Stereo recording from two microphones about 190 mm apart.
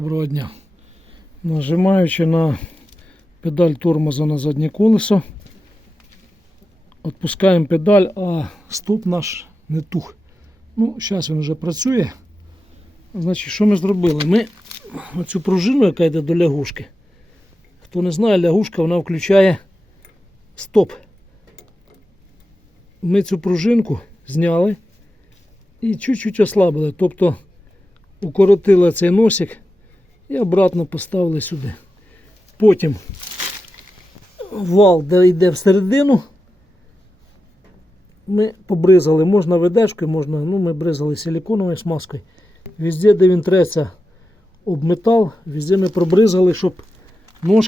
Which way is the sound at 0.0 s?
15° right (ahead or behind).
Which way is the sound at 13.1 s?
5° left (ahead or behind).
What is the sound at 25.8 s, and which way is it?
Speech, 5° left (ahead or behind).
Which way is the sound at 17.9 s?
Centre (ahead or behind).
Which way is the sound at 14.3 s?
Centre (ahead or behind).